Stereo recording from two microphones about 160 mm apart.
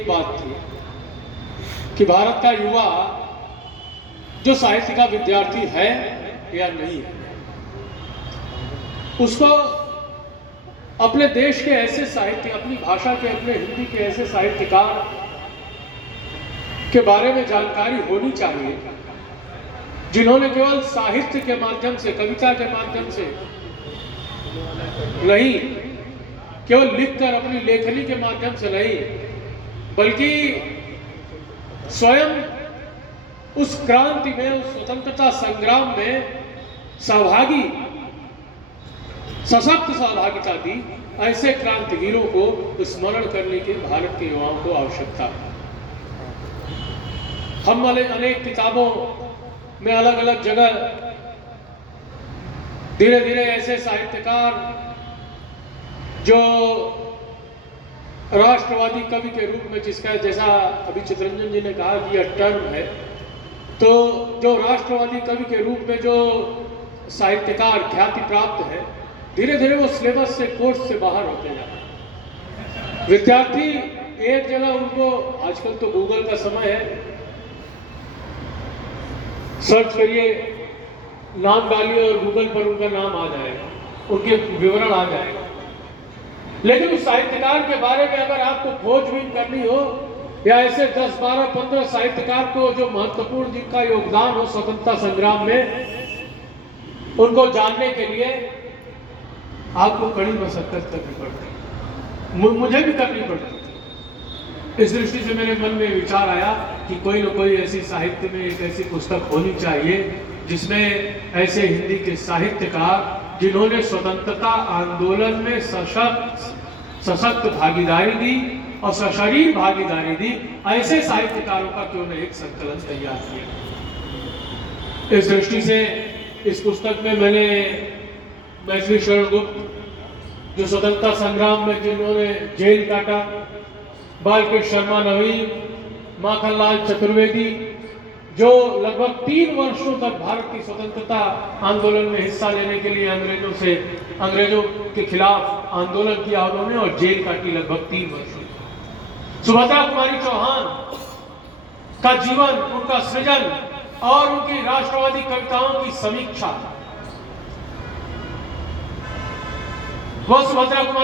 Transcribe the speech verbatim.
बात थी कि भारत का युवा जो साहित्य का विद्यार्थी है या नहीं है, उसको अपने देश के ऐसे साहित्य, अपनी भाषा के, अपने हिंदी के ऐसे साहित्यकार के बारे में जानकारी होनी चाहिए जिन्होंने केवल साहित्य के माध्यम से, कविता के माध्यम से नहीं, केवल लिखकर अपनी लेखनी के माध्यम से नहीं, बल्कि स्वयं उस क्रांति में, उस स्वतंत्रता संग्राम में सहभागी, सशक्त सहभागिता दी, ऐसे क्रांतिवीरों को स्मरण करने की भारत के युवाओं को आवश्यकता है। हम वाले अनेक किताबों में अलग अलग जगह धीरे धीरे ऐसे साहित्यकार जो राष्ट्रवादी कवि के रूप में, जिसका जैसा अभी चितरंजन जी ने कहा कि यह टर्म है, तो जो राष्ट्रवादी कवि के रूप में जो साहित्यकार ख्याति प्राप्त है, धीरे धीरे वो सिलेबस से, कोर्स से बाहर होते जा रहे हैं। विद्यार्थी एक जगह उनको, आजकल तो गूगल का समय है, सर्च करिए, नाम डालिए और गूगल पर उनका नाम आ जाएगा, उनके विवरण आ जाएगा। लेकिन उस साहित्यकार के बारे में अगर आपको खोजबीन करनी हो, या ऐसे दस बारह पंद्रह साहित्यकार को जो महत्वपूर्ण, जिनका योगदान हो स्वतंत्रता संग्राम में, उनको जानने के लिए आपको कड़ी मशक्कत करनी पड़ती, मुझे भी करनी पड़ती। इस दृष्टि से मेरे मन में विचार आया कि कोई न कोई ऐसी साहित्य में एक ऐसी पुस्तक होनी चाहिए जिसमें ऐसे हिंदी के साहित्यकार जिन्होंने स्वतंत्रता आंदोलन में सशक्त सशक्त भागीदारी दी और सशरीर भागीदारी दी, ऐसे साहित्यकारों का क्यों न एक संकलन तैयार किया। इस दृष्टि से इस पुस्तक में मैंने मैथिली शरण गुप्त, जो स्वतंत्रता संग्राम में जिन्होंने जेल काटा, बालकृष्ण शर्मा नवीन, माखनलाल चतुर्वेदी, जो लगभग तीन वर्षों तक भारत की स्वतंत्रता आंदोलन में हिस्सा लेने के लिए अंग्रेजों से अंग्रेजों के खिलाफ आंदोलन किया उन्होंने और जेल काटी लगभग तीन वर्षों। सुभद्रा कुमारी चौहान का जीवन, उनका सृजन और उनकी राष्ट्रवादी कविताओं की समीक्षा, वह सुभद्रा कुमारी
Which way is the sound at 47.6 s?
80° left.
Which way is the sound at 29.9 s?
75° left (ahead or behind).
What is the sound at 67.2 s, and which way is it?
A man's voice, 80° left.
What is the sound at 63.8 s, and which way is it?
A man's voice, 90° left.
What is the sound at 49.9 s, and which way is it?
A man's voice, 80° left.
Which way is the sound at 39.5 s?
90° left.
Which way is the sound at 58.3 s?
75° left (ahead or behind).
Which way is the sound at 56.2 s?
85° left.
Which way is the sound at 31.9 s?
80° left.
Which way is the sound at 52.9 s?
85° left.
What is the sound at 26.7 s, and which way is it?
Speech, 80° left.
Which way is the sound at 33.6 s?
85° left.